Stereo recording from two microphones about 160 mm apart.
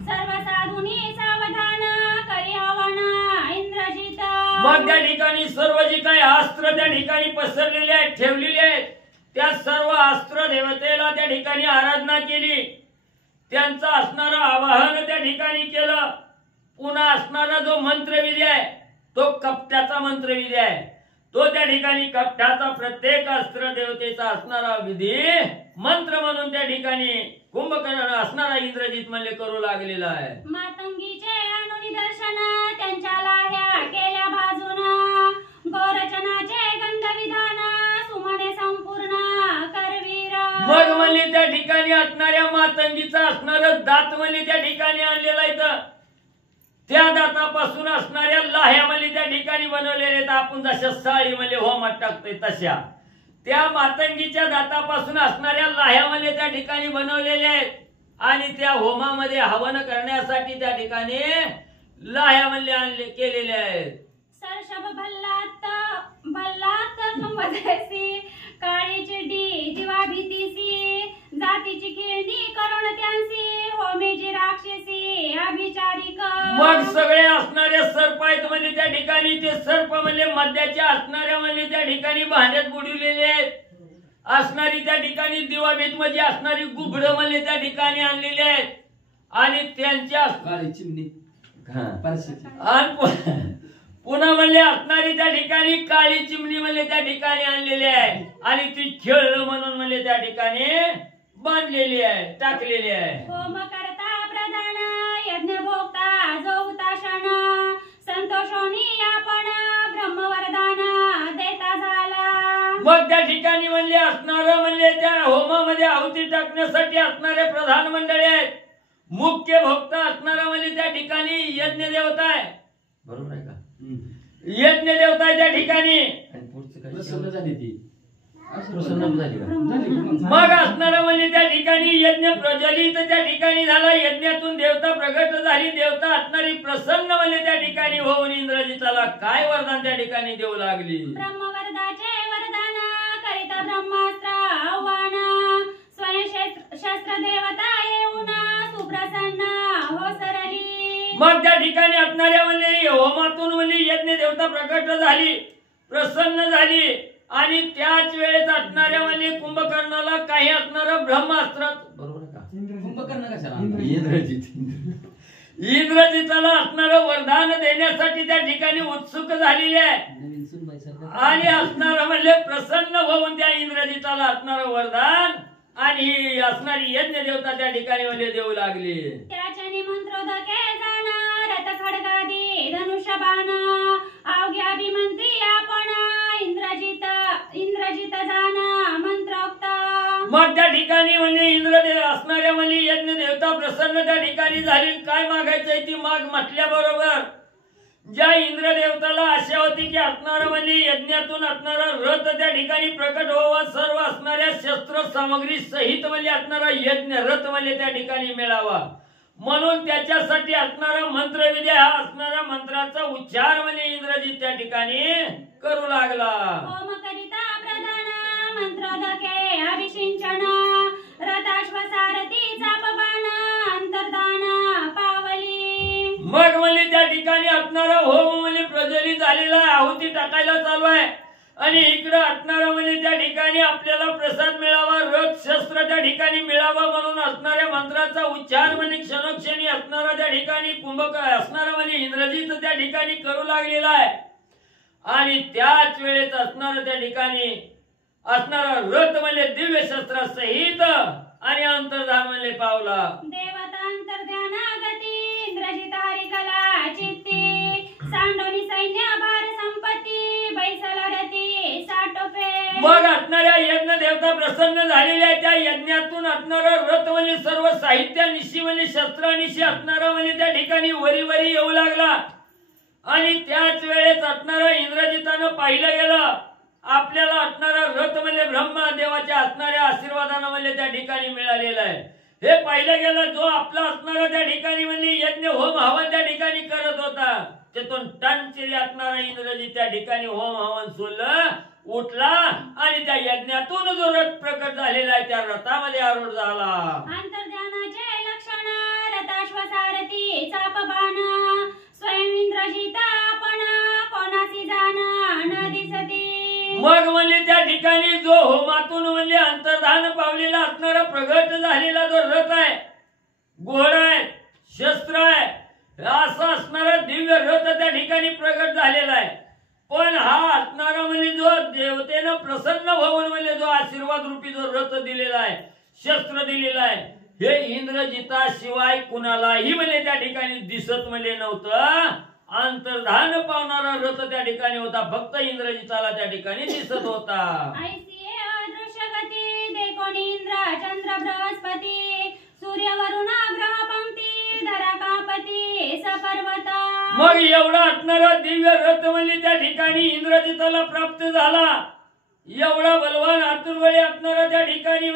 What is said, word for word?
सर्व साधुनी सावधान करी हवन इंद्रजित। मग त्या ठिकाणी सर्व जी काही अस्त्र त्या ठिकाणी पसरलेले आहेत ठेवलेले आहेत त्या सर्व अस्त्र देवतेला त्या ठिकाणी आराधना केली, त्यांचा असणारा आवाहन त्या ठिकाणी केलं। पुन्हा असणारा जो मंत्रविधी आहे तो कपट्याचा मंत्रविधी आहे, तो त्या ठिकाणी कपट्याचा प्रत्येक अस्त्र देवतेचा असणारा विधी मंत्र म्हणून त्या ठिकाणी कुंभकर्ण असणारा इंद्रजित म्हणले करू लागलेला आहे। मातंगीचे अनुनिदर्शन त्यांच्याला ह्या केल्या भाजून गोरचनाचे गंधविधान सुमने संपूर्ण करवीर। मग म्हणले त्या ठिकाणी असणाऱ्या मातंगीचा असणारा दात म्हणले त्या ठिकाणी आणलेला आहे, त्या दातापासून असणाऱ्या लाह्या म्हणले त्या ठिकाणी बनवलेले आपण जशा साळी म्हणले होमात टाकतोय तशा त्या मातंगीच्या दातापासून असणाऱ्या लाह्या म्हणले त्या ठिकाणी बनवलेल्या आहेत आणि त्या होमामध्ये हवन करण्यासाठी त्या ठिकाणी लाह्या म्हणले आणले केलेले आहेत। सरशभ भल्लात भल्लात कंबदसी काळी चिडी दिवा भीतीसी जातीची खेळणी करुण त्यांसी होमेची राक्षसी अभिचारिक। मग सगळे असणारे सर्प आहेत म्हणजे त्या ठिकाणी ते सर्प म्हणजे मध्याच्या असणाऱ्या म्हणजे त्या ठिकाणी भांड्यात बुडवलेले आहेत, असणारी त्या ठिकाणी दिवाभीत मध्ये असणारी गुबड म्हणजे त्या ठिकाणी आणलेली आहेत आणि त्यांच्या काळी चिमणी पुन्हा म्हणले असणारी त्या ठिकाणी काळी चिमणी म्हणले त्या ठिकाणी आणलेली आहे आणि ती खेळ म्हणून म्हणले त्या ठिकाणी बांधलेली आहे टाकलेली आहे। होम करता प्रधान यज्ञ भोगता जो हुताशन संतोषोनी आपण ब्रह्मवरदान देता झाला। मग त्या ठिकाणी म्हणले असणार म्हणले त्या होमामध्ये आहुती टाकण्यासाठी असणारे प्रधान मंडळी आहेत, मुख्य भोक्ता असणारा म्हणजे त्या ठिकाणी यज्ञ देवता आहे, बरोबर आहे का? यज्ञ देवता त्या ठिकाणी प्रसन्न झाली ती प्रसन्न झाली मग असणारा म्हणजे त्या ठिकाणी यज्ञ प्रज्वलित त्या ठिकाणी झाला, यज्ञातून देवता प्रगट झाली, देवता असणारी प्रसन्न म्हणजे त्या ठिकाणी होऊन इंद्रजिताला काय वरदान त्या ठिकाणी देऊ लागली। ब्रह्मवरदाचे वरदान करिता ब्रह्मास्त्र आव्हान स्वयं शस्त्र देवता येऊन सुप्रसन्न हो सरली। मग त्या ठिकाणी असणाऱ्या म्हणजे होमातून म्हणजे यज्ञ देवता प्रगट झाली प्रसन्न झाली आणि त्याच वेळेस असणाऱ्या म्हणजे कुंभकर्णाला काही असणारं ब्रह्मास्त्र बरोबर का कुंभकर्ण कशाला इंद्रजित इंद्रजिताला असणारं वरदान देण्यासाठी त्या ठिकाणी उत्सुक झालेले आहे आणि असणारं म्हणजे प्रसन्न होऊन त्या इंद्रजिताला असणारं वरदान आणि असणारी यज्ञ देवता त्या ठिकाणी म्हणजे देऊ लागली। राजाने मंत्रोद के जाना रथ खड्गादी धनुष्य बाणा अवघ्या अभिमंत्री आपण इंद्रजित इंद्रजित जाना मंत्रोक्त मग त्या ठिकाणी म्हणजे इंद्रदेव असणाऱ्या मली यज्ञ देवता प्रसन्न त्या ठिकाणी झाली काय मागायचंय ती माग म्हटल्या बरोबर ज्या इंद्र देवताला आशा होती की असणारा म्हणजे यज्ञातून असणारा रथ त्या ठिकाणी प्रकट व्हावा सर्व असणाऱ्या शस्त्र सामग्री सहित म्हणजे असणारा यज्ञ रथ म्हणजे त्या ठिकाणी मिळावा म्हणून त्याच्यासाठी असणारा मंत्रविधी हा असणारा मंत्राचा उच्चार म्हणजे इंद्रजित त्या ठिकाणी करू लागला ओम करिता प्रधान मंत्रोदके अभिषिंचन रथाश्वसारथी चापबाण अंतर्धान पावली मग म्हणजे त्या ठिकाणी असणारा होम म्हणजे प्रज्वलित झालेला आहुती टाकायला चालू आहे आणि इकडे असणारा म्हणजे त्या ठिकाणी आपल्याला प्रसाद मिळावा रथ शस्त्र त्या ठिकाणी मिळावा म्हणून असणाऱ्या मंत्राचा उच्चार म्हणजे क्षणोक्षणी असणारा त्या ठिकाणी कुंभक असणारा म्हणजे इंद्रजित त्या ठिकाणी करू लागलेला आहे आणि त्याच वेळेत असणारा त्या ठिकाणी असणारा रथ म्हणजे दिव्य शस्त्र सहित आणि अंतर्धान म्हणजे पावला देवता अंतर्ध्यान गती इंद्रजित हरिकला चित्ती सांडोनी सैन्य भार संपत्ती बैसल रती साटोपे मग असणाऱ्या यज्ञ देवता प्रसन्न झालेल्या त्या यज्ञातून असणारा रथ म्हणजे सर्व साहित्य निशी म्हणजे शस्त्रानिशी असणारा म्हणजे त्या ठिकाणी वरी वरी येऊ लागला आणि त्याच वेळेस असणारा इंद्रजितानं पाहिलं गेलं आपल्याला असणारा रथ म्हणजे ब्रह्मदेवाच्या असणाऱ्या आशीर्वादाने म्हणजे त्या ठिकाणी मिळालेला आहे हे पाहिलं गेलं जो आपला असणारा त्या ठिकाणी म्हणजे यज्ञ होम हवन त्या ठिकाणी करत होता त्यातून टनचिरी असणारा इंद्रजित त्या ठिकाणी होम हवन सोडलं उठला आणि त्या यज्ञातून जो रथ प्रकट झालेला आहे त्या रथामध्ये आरूढ झाला अंतर्ध्यानाचे लक्षण रथाश्वसारथी चापबाण स्वयं इंद्रजित आपण कोणासी जाना न दिसती मग म्हणजे त्या ठिकाणी जो होमातून म्हणजे अंतर्धान पावलेला असणारा प्रगट झालेला जो रथ आहे घोडा आहे शस्त्र आहे असा असणारा दिव्य रथ त्या ठिकाणी प्रगट झालेला आहे पण हा असणारा म्हणजे जो देवतेनं प्रसन्न होऊन म्हणजे जो आशीर्वाद रूपी जो रथ दिलेला आहे शस्त्र दिलेला आहे हे इंद्रजिताशिवाय कुणालाही म्हणजे त्या ठिकाणी दिसत म्हणजे नव्हतं अंतर्धान पावणारा रथ त्या ठिकाणी होता फक्त इंद्रजिताला त्या ठिकाणी दिसत होता ऐसी अदृश्य गती देखोनी इंद्र चंद्र बृहस्पती सूर्य वरुण ग्रह पंक्ती धरा कापती सपर्वत मग एवढा असणारा दिव्य रथ म्हणजे त्या ठिकाणी इंद्रजिताला प्राप्त झाला एवढा बलवान आतुरबळी असणारा त्या ठिकाणी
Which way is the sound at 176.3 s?
10° right (ahead or behind).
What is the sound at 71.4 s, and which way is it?
Child singing, 10° left (ahead or behind).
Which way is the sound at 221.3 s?
15° left (ahead or behind).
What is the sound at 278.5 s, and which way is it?
Speech, 15° right (ahead or behind).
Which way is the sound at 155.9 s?
15° right (ahead or behind).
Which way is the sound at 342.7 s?
15° left (ahead or behind).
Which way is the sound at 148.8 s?
10° left (ahead or behind).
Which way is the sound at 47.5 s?
10° right (ahead or behind).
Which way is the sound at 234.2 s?
10° right (ahead or behind).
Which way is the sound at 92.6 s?
15° right (ahead or behind).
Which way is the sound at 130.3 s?
10° right (ahead or behind).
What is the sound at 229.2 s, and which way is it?
Speech, 15° right (ahead or behind).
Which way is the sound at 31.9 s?
10° left (ahead or behind).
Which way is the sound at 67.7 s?
15° left (ahead or behind).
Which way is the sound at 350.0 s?
15° right (ahead or behind).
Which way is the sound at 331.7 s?
10° right (ahead or behind).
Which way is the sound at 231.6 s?
15° right (ahead or behind).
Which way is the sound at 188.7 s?
10° left (ahead or behind).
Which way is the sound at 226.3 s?
15° right (ahead or behind).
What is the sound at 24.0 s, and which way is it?
Speech, 15° right (ahead or behind).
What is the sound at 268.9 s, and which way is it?
Speech, 10° right (ahead or behind).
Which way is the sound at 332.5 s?
10° right (ahead or behind).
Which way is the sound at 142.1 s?
10° left (ahead or behind).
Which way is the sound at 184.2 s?
10° left (ahead or behind).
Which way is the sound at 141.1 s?
10° left (ahead or behind).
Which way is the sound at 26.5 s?
10° right (ahead or behind).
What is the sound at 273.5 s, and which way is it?
Speech, 15° right (ahead or behind).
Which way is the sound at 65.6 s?
10° left (ahead or behind).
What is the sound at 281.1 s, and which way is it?
Speech, 10° right (ahead or behind).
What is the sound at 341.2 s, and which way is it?
Speech, 10° left (ahead or behind).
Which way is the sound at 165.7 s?
10° right (ahead or behind).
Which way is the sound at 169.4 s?
10° right (ahead or behind).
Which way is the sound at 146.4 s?
10° left (ahead or behind).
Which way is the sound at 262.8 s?
10° right (ahead or behind).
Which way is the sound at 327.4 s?
10° right (ahead or behind).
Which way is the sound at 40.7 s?
10° right (ahead or behind).